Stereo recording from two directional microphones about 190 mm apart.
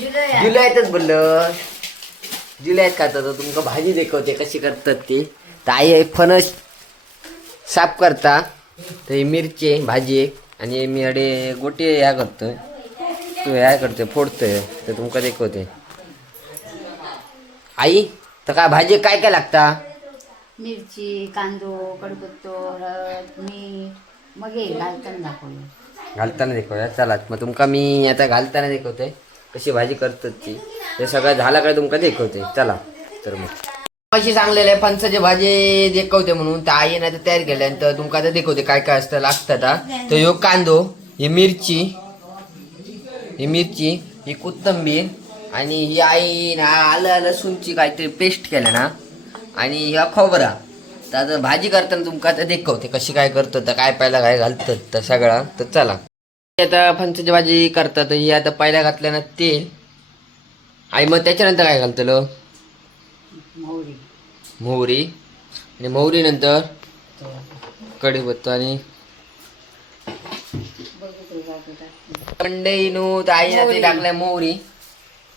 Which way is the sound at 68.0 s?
15° right (ahead or behind).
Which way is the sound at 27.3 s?
Centre (ahead or behind).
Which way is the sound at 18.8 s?
5° right (ahead or behind).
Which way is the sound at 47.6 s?
Centre (ahead or behind).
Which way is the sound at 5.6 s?
5° right (ahead or behind).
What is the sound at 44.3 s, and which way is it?
Speech, 10° left (ahead or behind).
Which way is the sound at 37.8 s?
Centre (ahead or behind).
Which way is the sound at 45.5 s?
15° left (ahead or behind).